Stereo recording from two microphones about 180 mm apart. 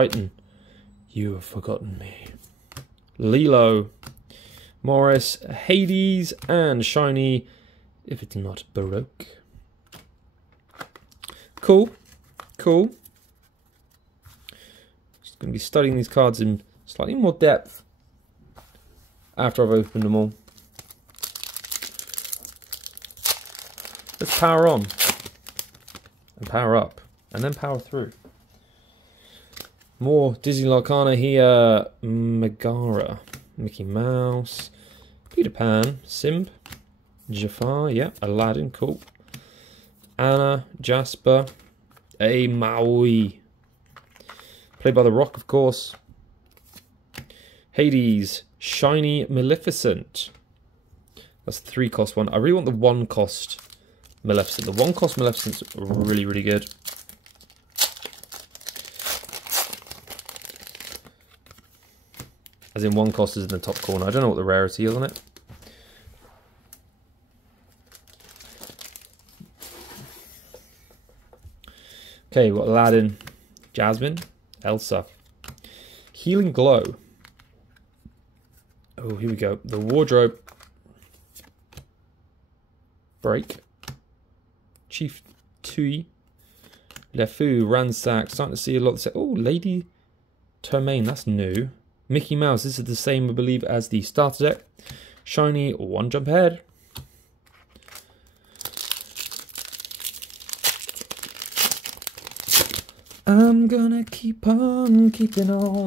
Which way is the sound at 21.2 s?
25° right (ahead or behind).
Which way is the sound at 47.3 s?
40° right (ahead or behind).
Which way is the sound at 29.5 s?
25° right (ahead or behind).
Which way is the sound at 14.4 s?
50° right (ahead or behind).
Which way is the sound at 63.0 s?
25° right (ahead or behind).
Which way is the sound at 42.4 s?
40° right (ahead or behind).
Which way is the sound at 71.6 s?
35° right (ahead or behind).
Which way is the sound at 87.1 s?
35° right (ahead or behind).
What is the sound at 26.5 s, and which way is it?
Speech, 20° right (ahead or behind).